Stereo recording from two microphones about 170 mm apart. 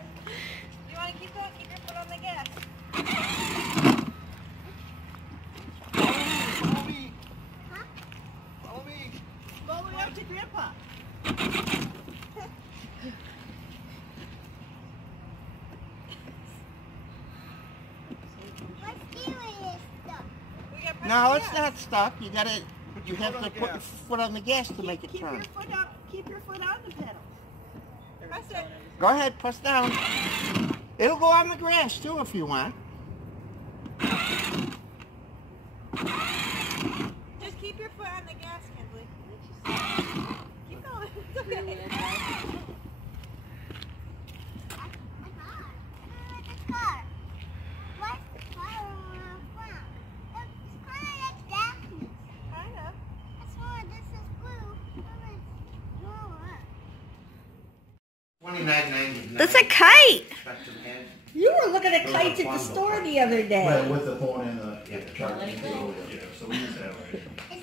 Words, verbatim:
You want to keep going? Keep your foot on the gas. Follow me. Huh? Follow me. Follow me up to Grandpa. No, it's not stuck. You gotta, you have to put your foot on the gas to make it turn. Keep your foot up. Keep your foot on the pedal. Press it. Go ahead, press down. It'll go on the grass too if you want. Just keep your foot on the gas, Kinsley. Keep going. It's okay. That's a kite. You were looking at kites at the store the other day. Well, with the phone and the, yeah, the truck. Yeah, so we use that.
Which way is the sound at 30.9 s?
50° left (ahead or behind).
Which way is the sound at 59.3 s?
5° left (ahead or behind).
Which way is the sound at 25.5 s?
35° right (ahead or behind).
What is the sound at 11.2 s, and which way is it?
Wood, 5° left (ahead or behind).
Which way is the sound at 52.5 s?
25° right (ahead or behind).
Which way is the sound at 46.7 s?
15° left (ahead or behind).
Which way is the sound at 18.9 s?
5° left (ahead or behind).